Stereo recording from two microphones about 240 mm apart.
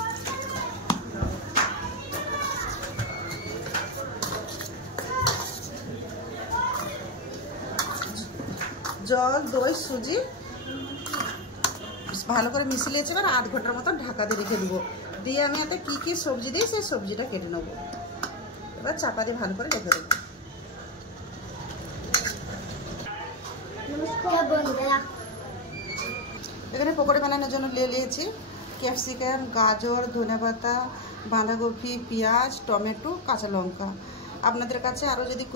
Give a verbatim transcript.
জল দই সুজি ভালো করে মিশিয়ে নিয়েছি। এবার আধ ঘন্টার মতো ঢাকা দিয়ে রেখে দেবো। দিয়ে আমি এতে কী কী সবজি দিই সেই সবজিটা কেটে নেবো। এবার চাপা দিয়ে ভালো করে রেখে দেবো। এখানে পকোড়ি বানানোর জন্য নিয়ে নিয়েছি ক্যাপসিকাম, গাজর, ধনেপাতা, বাঁধাকপি, পেঁয়াজ, টমেটো, কাঁচা লঙ্কা। আপনাদের কাছে আরও যদি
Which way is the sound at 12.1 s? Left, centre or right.
Centre.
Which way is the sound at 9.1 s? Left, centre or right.
Centre.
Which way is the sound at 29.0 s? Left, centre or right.
Left.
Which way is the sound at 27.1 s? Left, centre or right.
Left.